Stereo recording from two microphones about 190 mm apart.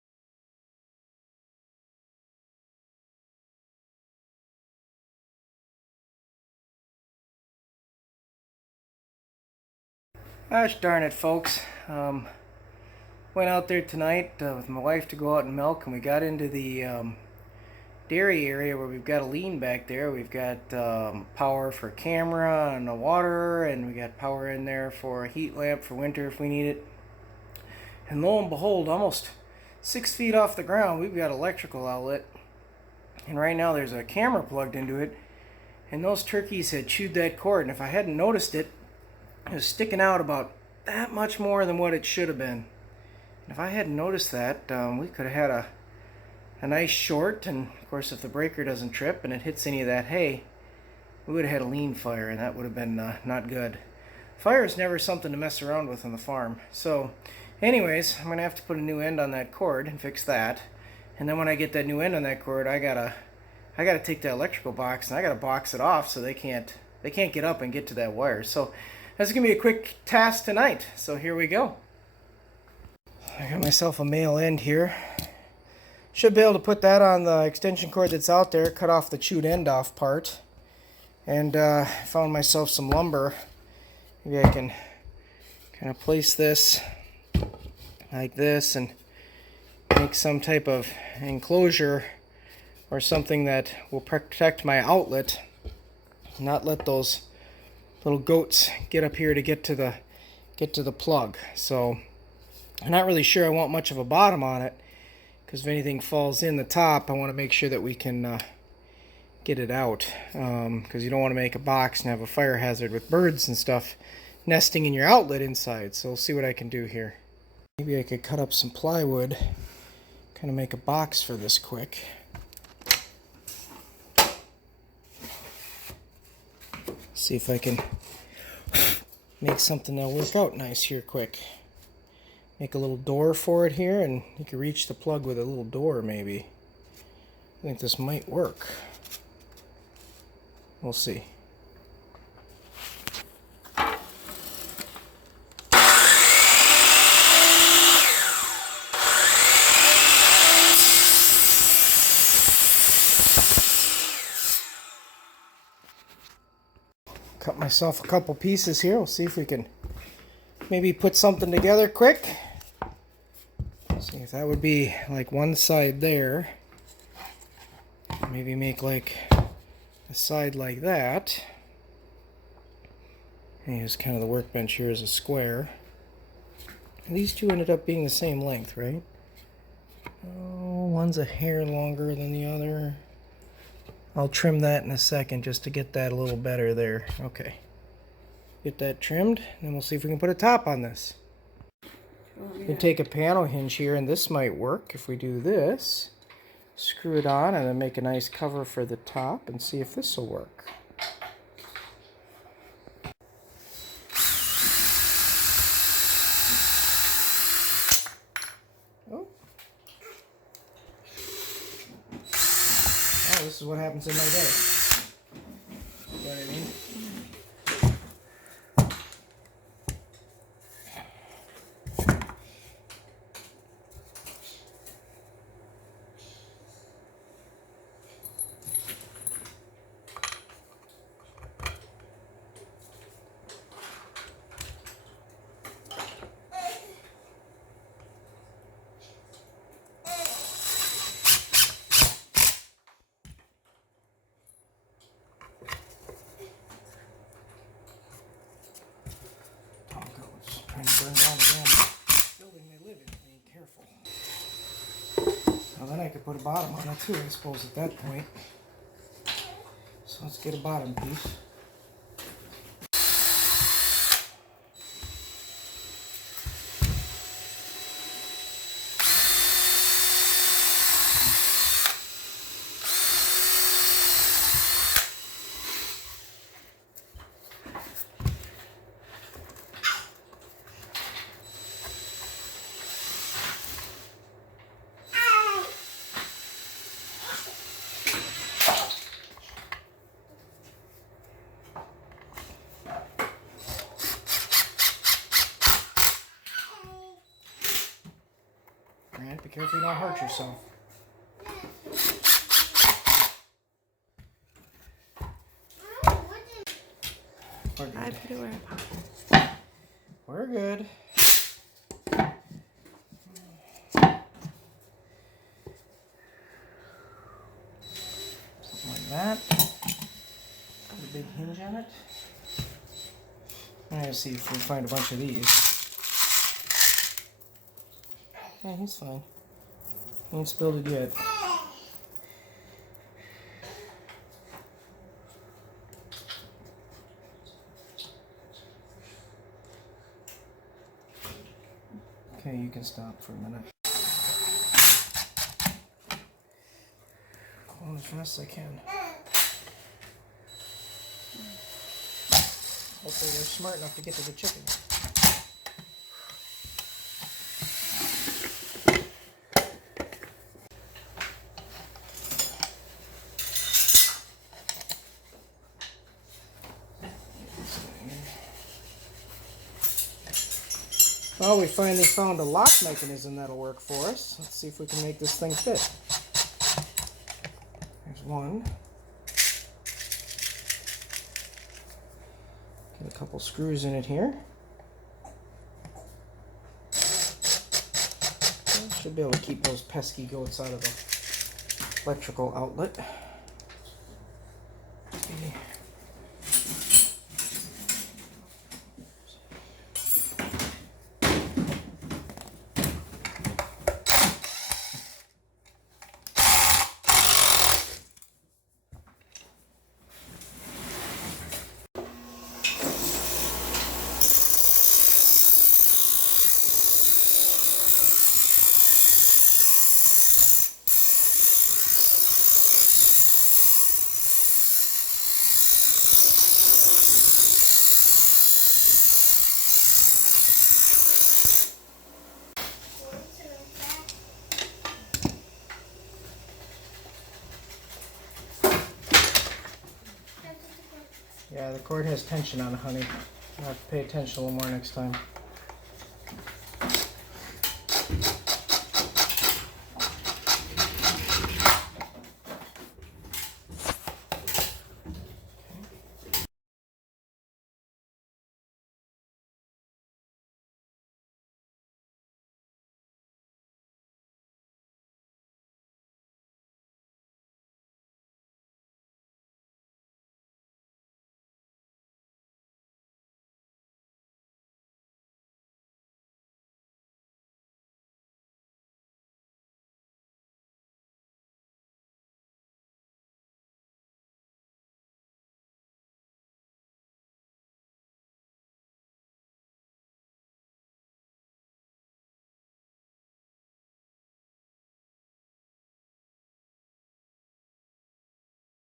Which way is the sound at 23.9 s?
10° left (ahead or behind).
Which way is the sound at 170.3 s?
20° left (ahead or behind).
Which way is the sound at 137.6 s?
20° left (ahead or behind).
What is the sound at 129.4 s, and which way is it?
Speech, 45° left (ahead or behind).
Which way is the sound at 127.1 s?
45° left (ahead or behind).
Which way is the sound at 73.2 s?
10° left (ahead or behind).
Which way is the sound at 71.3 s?
10° left (ahead or behind).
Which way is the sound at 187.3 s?
20° left (ahead or behind).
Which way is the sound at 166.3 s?
30° left (ahead or behind).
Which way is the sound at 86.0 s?
30° left (ahead or behind).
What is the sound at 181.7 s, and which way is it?
Speech, 40° left (ahead or behind).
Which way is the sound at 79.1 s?
25° left (ahead or behind).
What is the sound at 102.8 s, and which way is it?
Speech, 25° left (ahead or behind).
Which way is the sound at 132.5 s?
15° left (ahead or behind).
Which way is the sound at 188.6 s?
35° left (ahead or behind).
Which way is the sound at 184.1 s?
15° left (ahead or behind).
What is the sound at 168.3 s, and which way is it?
Speech, 20° left (ahead or behind).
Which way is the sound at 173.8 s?
30° left (ahead or behind).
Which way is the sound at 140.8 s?
10° left (ahead or behind).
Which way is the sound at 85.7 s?
15° left (ahead or behind).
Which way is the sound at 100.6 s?
30° left (ahead or behind).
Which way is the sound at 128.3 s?
60° left (ahead or behind).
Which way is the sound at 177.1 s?
30° left (ahead or behind).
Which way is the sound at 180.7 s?
5° left (ahead or behind).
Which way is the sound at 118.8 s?
25° left (ahead or behind).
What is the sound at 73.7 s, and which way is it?
Speech, 15° left (ahead or behind).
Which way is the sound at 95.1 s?
20° left (ahead or behind).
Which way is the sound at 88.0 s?
15° left (ahead or behind).